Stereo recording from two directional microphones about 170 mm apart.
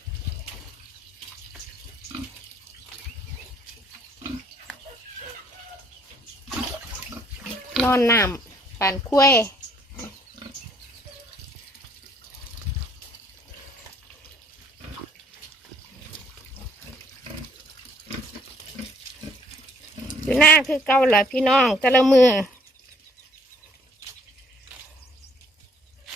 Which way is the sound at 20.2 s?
5° left (ahead or behind).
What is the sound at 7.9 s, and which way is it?
A woman's voice, 15° left (ahead or behind).